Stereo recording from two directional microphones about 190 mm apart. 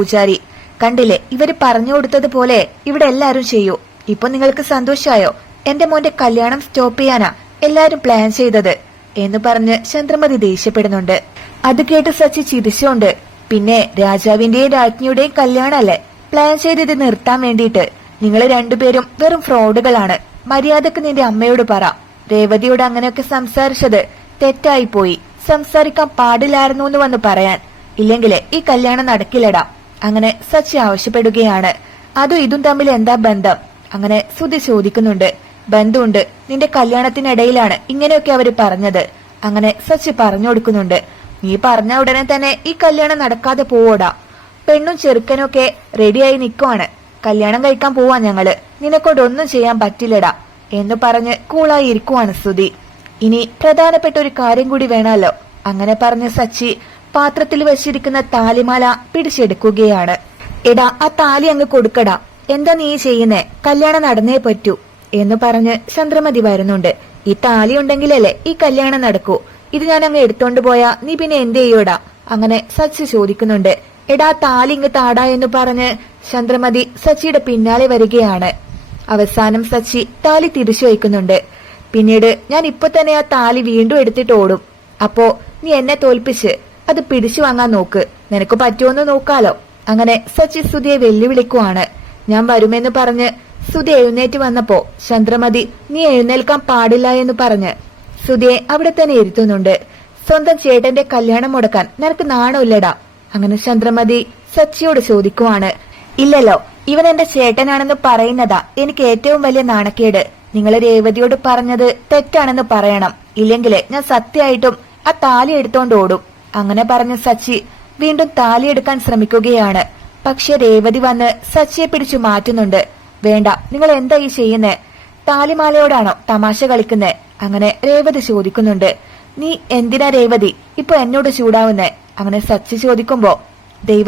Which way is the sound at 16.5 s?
25° right (ahead or behind).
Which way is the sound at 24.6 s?
25° right (ahead or behind).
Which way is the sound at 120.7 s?
25° right (ahead or behind).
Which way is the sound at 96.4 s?
25° right (ahead or behind).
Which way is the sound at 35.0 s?
10° right (ahead or behind).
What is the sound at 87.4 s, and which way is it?
A woman's voice, 20° right (ahead or behind).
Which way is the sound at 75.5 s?
30° right (ahead or behind).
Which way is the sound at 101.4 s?
20° right (ahead or behind).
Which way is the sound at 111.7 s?
10° right (ahead or behind).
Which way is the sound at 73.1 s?
15° right (ahead or behind).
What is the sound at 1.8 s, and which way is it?
Speech, 15° right (ahead or behind).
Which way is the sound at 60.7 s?
20° right (ahead or behind).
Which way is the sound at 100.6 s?
10° right (ahead or behind).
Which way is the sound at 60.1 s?
10° right (ahead or behind).